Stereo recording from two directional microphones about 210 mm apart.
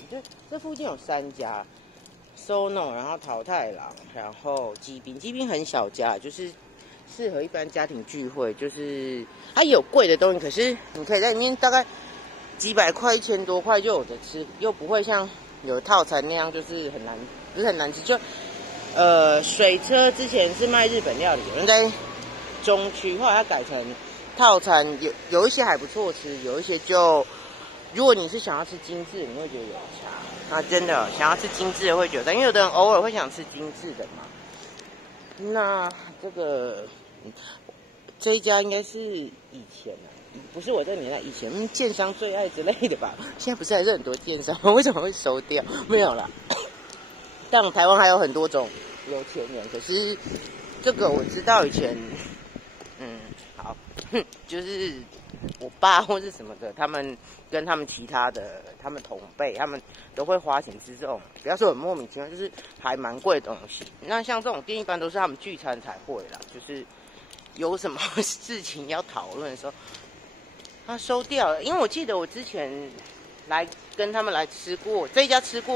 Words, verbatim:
这这附近有三家 ，Sono， 然后桃太郎，然后鸡兵，鸡兵很小家，就是适合一般家庭聚会，就是它有贵的东西，可是你可以在里面大概几百块、一千多块就有的吃，又不会像有套餐那样就是很难，不是很难吃，就呃水车之前是卖日本料理，有人在中区，后来它改成套餐，有有一些还不错吃，有一些就。 如果你是想要吃精致，你会觉得有差。啊，真的想要吃精致的会觉得，因为有的人偶尔会想吃精致的嘛。那这个、嗯、这一家应该是以前啊，不是我这个年代，以前建商最爱之类的吧？现在不是还是很多建商，为什么会收掉？没有啦。但台湾还有很多种有钱人，可是这个我知道以前，嗯，好，就是。 我爸或是什么的，他们跟他们其他的他们同辈，他们都会花钱吃这种，不要说很莫名其妙，就是还蛮贵的东西。那像这种店，一般都是他们聚餐才会啦，就是有什么事情要讨论的时候，他收掉了。因为我记得我之前来跟他们来吃过这一家吃过。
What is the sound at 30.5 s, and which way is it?
Speech, 15° right (ahead or behind).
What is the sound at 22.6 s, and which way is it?
Speech, 30° right (ahead or behind).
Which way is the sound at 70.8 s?
Centre (ahead or behind).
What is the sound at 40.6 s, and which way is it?
Speech, 30° right (ahead or behind).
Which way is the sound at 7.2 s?
45° left (ahead or behind).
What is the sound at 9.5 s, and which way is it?
Speech, 25° left (ahead or behind).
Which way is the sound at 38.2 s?
25° right (ahead or behind).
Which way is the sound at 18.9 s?
30° right (ahead or behind).